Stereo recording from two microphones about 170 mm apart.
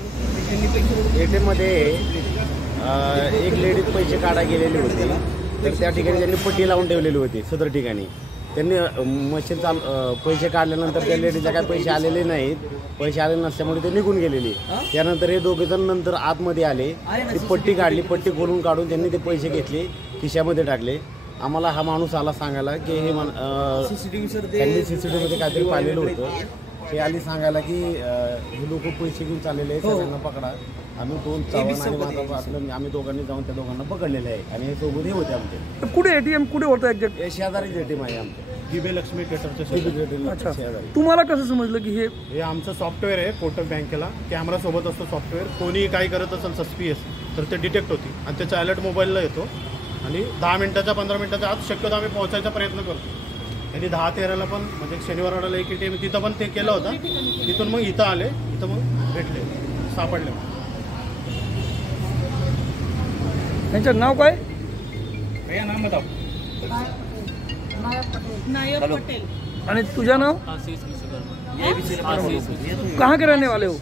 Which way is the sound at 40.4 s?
15° right (ahead or behind).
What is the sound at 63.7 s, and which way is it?
A man's voice, 5° left (ahead or behind).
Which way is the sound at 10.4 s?
5° left (ahead or behind).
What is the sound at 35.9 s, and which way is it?
Speech, 15° right (ahead or behind).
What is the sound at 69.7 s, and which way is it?
A man's voice, centre (ahead or behind).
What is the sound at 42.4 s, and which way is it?
Speech, 5° left (ahead or behind).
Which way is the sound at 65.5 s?
65° right (ahead or behind).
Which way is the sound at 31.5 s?
20° left (ahead or behind).